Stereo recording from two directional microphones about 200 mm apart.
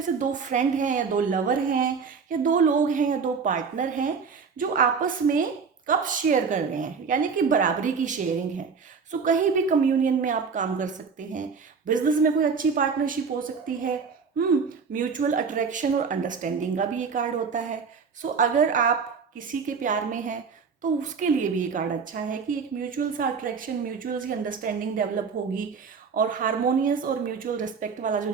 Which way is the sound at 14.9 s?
40° right (ahead or behind).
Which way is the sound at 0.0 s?
40° right (ahead or behind).